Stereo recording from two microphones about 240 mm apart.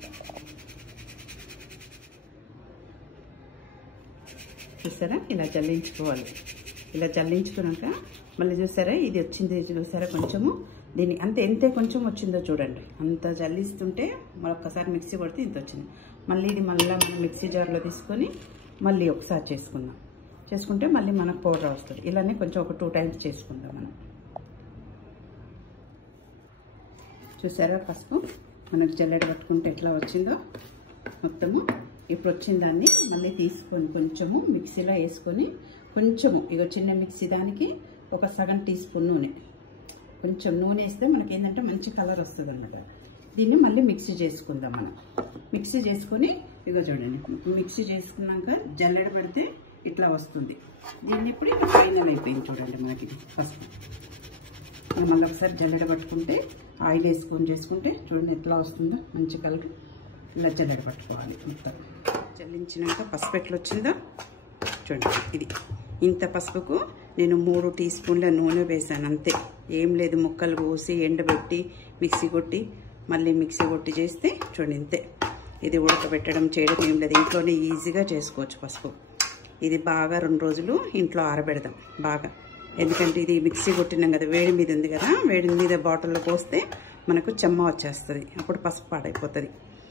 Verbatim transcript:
చూసారా, ఇలా జల్లించుకోవాలి. ఇలా జల్లించుకున్నాక మళ్ళీ చూసారా ఇది వచ్చింది చూసారా కొంచెము, దీన్ని అంత ఎంత కొంచెం వచ్చిందో చూడండి. అంత జల్లిస్తుంటే మరొకసారి మిక్సీ కొడితే ఇంత వచ్చింది. మళ్ళీ ఇది మళ్ళీ మనం మిక్సీ జార్లో తీసుకొని మళ్ళీ ఒకసారి చేసుకుందాం. చేసుకుంటే మళ్ళీ మనకు పౌడర్ వస్తుంది. ఇలానే కొంచెం ఒక టూ టైమ్స్ చేసుకుందాం మనం. చూసారా పసుపు మనకు జల్లెడ పట్టుకుంటే ఎట్లా వచ్చిందో మొత్తము. ఇప్పుడు వచ్చిన దాన్ని మళ్ళీ తీసుకొని కొంచెము మిక్సీలో వేసుకొని కొంచెము ఇక చిన్న మిక్సీ దానికి ఒక సగం టీ స్పూన్ నూనె, కొంచెం నూనె వేస్తే మనకి ఏంటంటే మంచి కలర్ వస్తుంది అన్నమాట. దీన్ని మళ్ళీ మిక్సీ చేసుకుందాం మనం. మిక్సీ చేసుకొని ఇక చూడండి, మిక్సీ చేసుకున్నాక జల్లెడ పెడితే ఇట్లా వస్తుంది. దీన్ని ఇప్పుడు ఇక ఫైనల్ అయిపోయింది చూడండి మనకి. ఫస్ట్ మళ్ళీ ఒకసారి జల్లెడ పట్టుకుంటే ఆయిల్ వేసుకొని చేసుకుంటే చూడండి ఎట్లా వస్తుందో మంచి కలర్. ఇలా జల్లెడ పట్టుకోవాలి మొత్తం. జల్లించినాక పసుపు ఎట్లా వచ్చిందో చూడండి. ఇది ఇంత పసుపుకు నేను మూడు టీ స్పూన్ల నూనె వేసాను అంతే. ఏం లేదు, ముక్కలు కోసి ఎండబెట్టి మిక్సీ కొట్టి మళ్ళీ మిక్సీ కొట్టి చేస్తే చూడండి ఇంతే. ఇది ఉడకబెట్టడం చేయడం ఏం లేదు, ఇంట్లోనే ఈజీగా చేసుకోవచ్చు పసుపు. ఇది బాగా రెండు రోజులు ఇంట్లో ఆరబెడదాం బాగా. ఎందుకంటే ఇది మిక్సీ కొట్టినాం కదా, వేడి మీద ఉంది కదా, వేడి మీద బాటిల్లో పోస్తే మనకు చెమ్మ వచ్చేస్తుంది, అప్పుడు పసుపు పాడైపోతుంది.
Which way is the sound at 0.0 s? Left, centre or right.
Centre.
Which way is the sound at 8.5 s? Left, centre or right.
Centre.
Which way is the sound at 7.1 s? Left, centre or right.
Centre.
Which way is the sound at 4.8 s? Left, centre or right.
Centre.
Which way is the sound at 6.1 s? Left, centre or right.
Centre.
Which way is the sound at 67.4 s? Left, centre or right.
Centre.